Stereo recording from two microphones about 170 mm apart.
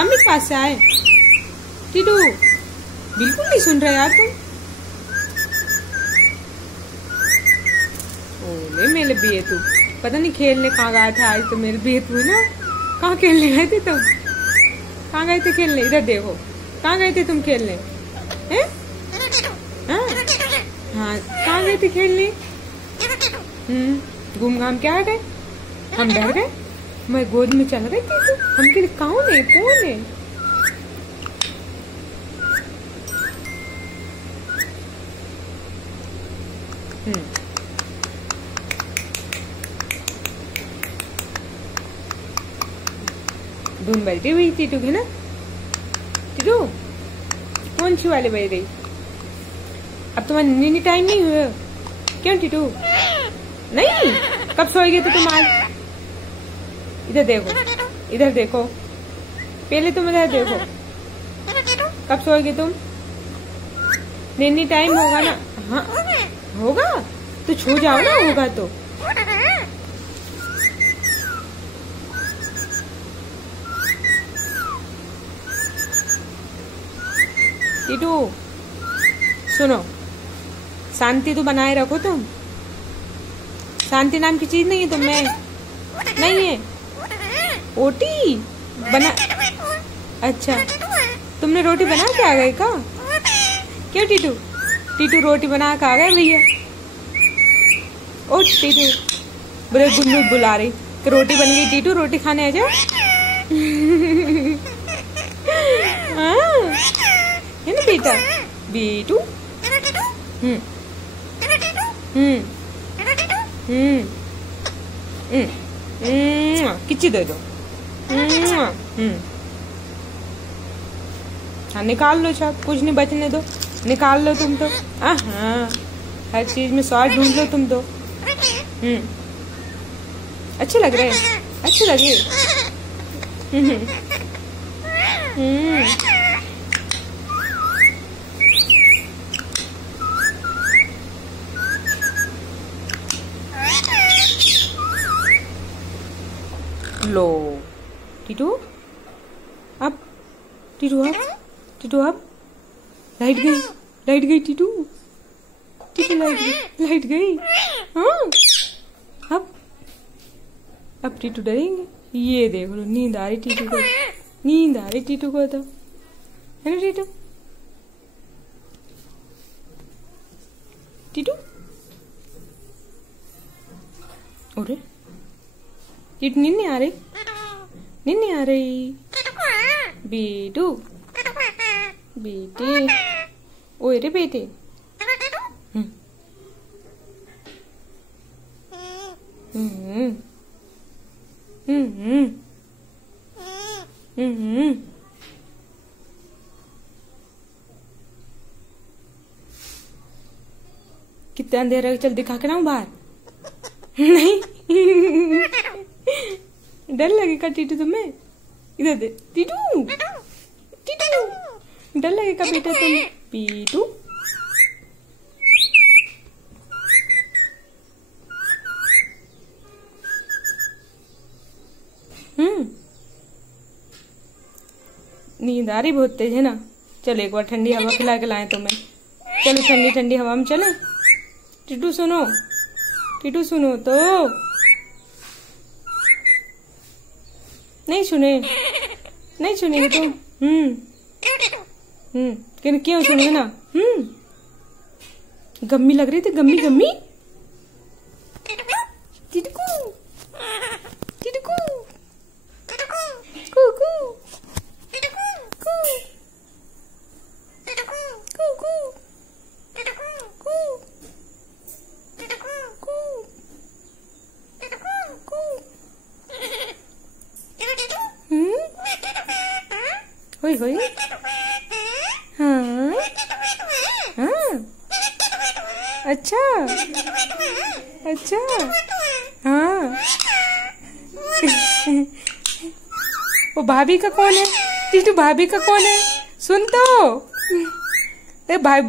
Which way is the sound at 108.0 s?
15° left (ahead or behind).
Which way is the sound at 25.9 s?
25° left (ahead or behind).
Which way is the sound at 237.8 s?
5° right (ahead or behind).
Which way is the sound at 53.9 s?
25° left (ahead or behind).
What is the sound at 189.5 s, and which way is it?
A woman's voice, 5° right (ahead or behind).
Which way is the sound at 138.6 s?
20° left (ahead or behind).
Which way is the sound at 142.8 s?
15° left (ahead or behind).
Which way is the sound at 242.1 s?
5° right (ahead or behind).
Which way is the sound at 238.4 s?
30° left (ahead or behind).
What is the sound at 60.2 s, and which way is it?
Speech, 25° left (ahead or behind).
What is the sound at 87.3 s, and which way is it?
Cat, 10° left (ahead or behind).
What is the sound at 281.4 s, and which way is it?
Baby cry, 20° left (ahead or behind).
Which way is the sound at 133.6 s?
20° left (ahead or behind).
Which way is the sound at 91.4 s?
Centre (ahead or behind).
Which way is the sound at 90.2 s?
10° left (ahead or behind).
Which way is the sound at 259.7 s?
40° left (ahead or behind).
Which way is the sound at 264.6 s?
50° left (ahead or behind).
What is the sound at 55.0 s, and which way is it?
Speech, 20° left (ahead or behind).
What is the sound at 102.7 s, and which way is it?
Cat, 15° left (ahead or behind).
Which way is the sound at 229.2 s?
35° left (ahead or behind).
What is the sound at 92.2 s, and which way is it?
Speech, centre (ahead or behind).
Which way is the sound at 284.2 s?
15° left (ahead or behind).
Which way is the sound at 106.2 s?
Centre (ahead or behind).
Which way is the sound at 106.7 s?
15° left (ahead or behind).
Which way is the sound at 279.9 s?
15° left (ahead or behind).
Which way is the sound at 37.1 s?
20° left (ahead or behind).